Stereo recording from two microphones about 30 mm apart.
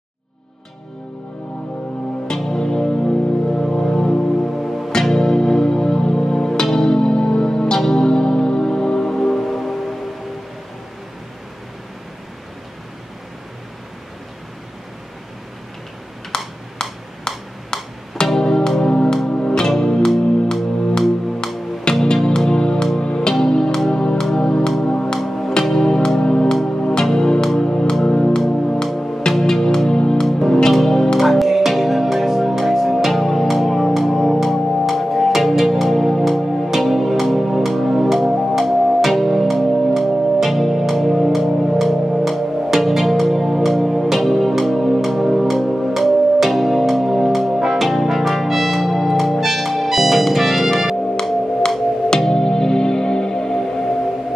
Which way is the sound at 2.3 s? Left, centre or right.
Centre.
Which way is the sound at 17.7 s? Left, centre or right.
Left.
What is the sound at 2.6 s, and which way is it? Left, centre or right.
Music, left.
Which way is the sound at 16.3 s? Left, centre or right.
Left.